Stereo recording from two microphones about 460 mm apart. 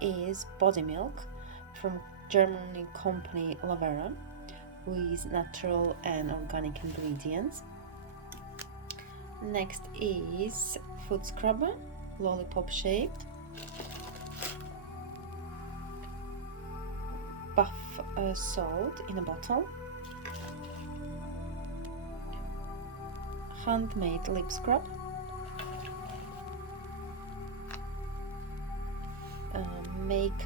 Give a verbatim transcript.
is Body Milk from German company Lavera with natural and organic ingredients. Next is Foot Scrubber, lollipop shaped. Buff uh, salt in a bottle. Handmade lip scrub. Uh, make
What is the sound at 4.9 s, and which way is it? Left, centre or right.
A woman's voice, centre.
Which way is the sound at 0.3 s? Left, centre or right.
Centre.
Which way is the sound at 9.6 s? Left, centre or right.
Centre.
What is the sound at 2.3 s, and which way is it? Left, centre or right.
A woman's voice, centre.